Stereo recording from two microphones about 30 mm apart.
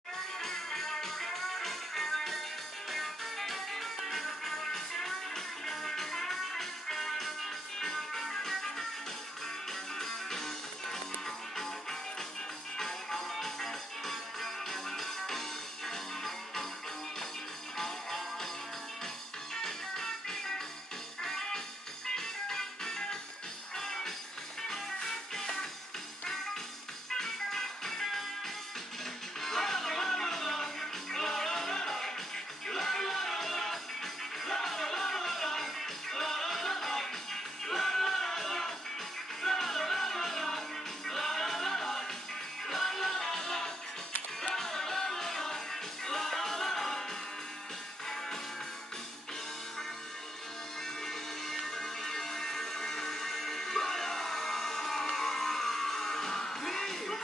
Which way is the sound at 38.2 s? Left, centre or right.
Centre.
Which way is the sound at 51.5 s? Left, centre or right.
Centre.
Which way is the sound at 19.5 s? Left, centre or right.
Centre.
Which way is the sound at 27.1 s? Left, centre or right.
Centre.